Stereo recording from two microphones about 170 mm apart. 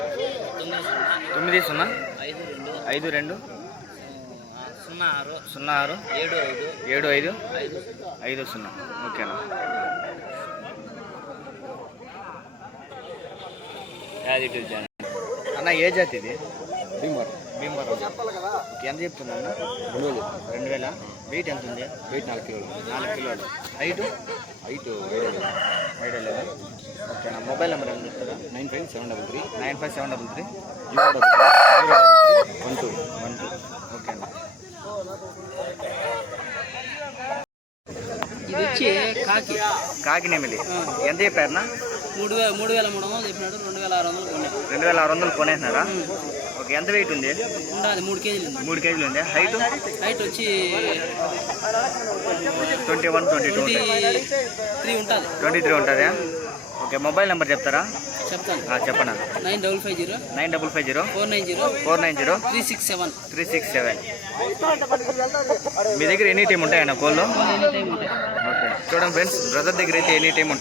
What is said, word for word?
తొమ్మిది సున్నా ఐదు రెండు సున్నా ఆరు సున్నా ఆరు ఏడు ఐదు ఏడు ఐదు ఐదు సున్నా. ఓకేనా? అన్న ఏ జాతి ఇది? భీమవరం. భీమవరం ఎంత చెప్తున్నా అన్న? రెండు వేలు రెండు వేల వెయిట్ ఎంత ఉంది? వెయిట్ నాలుగు కిలోలు నాలుగు కిలోలు హైటు హైటు ఐదు ఐదు లేదా? ఓకేనా? మొబైల్ నెంబర్ ఏమైనా చెప్తారా? Nine five seven double three nine five seven double three zero double three one two one two. ఓకేనా? ఇది వచ్చి కాకి కాకి నెమిలి ఎంత చెప్పారన్నా? మూడు వేల మూడు వేల మూడు వందలు చెప్పినాడు. రెండు వేల ఆరు వందలు కొనే రెండు వేల ఆరు వందలు కొనేసినారా? ఓకే. ఎంత వెయిట్ ఉంది? ఉండాలి మూడు కేజీలు మూడు కేజీలు ఉంది. హైట్ హైట్ వచ్చి twenty one twenty two three ఉంటుంది ట్వంటీ త్రీ ఉంటుందా? ఓకే. మొబైల్ నెంబర్ చెప్తారా? చెప్తాను. చెప్పండి. Nine double five zero nine double five zero four nine zero four nine zero three six seven three six seven. మీ దగ్గర any time ఉంటాయన్న కోళ్ళు? Okay. చూడండి friends, brother దగ్గర అయితే ఎనీ టైం ఉంటాయి.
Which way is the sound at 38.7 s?
70° right (ahead or behind).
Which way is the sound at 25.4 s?
45° left (ahead or behind).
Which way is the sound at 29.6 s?
5° right (ahead or behind).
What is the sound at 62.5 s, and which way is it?
Speech, 70° right (ahead or behind).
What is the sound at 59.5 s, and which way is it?
Speech, 65° right (ahead or behind).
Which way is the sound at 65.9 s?
5° right (ahead or behind).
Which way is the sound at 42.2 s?
65° right (ahead or behind).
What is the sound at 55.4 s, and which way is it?
Speech, 5° right (ahead or behind).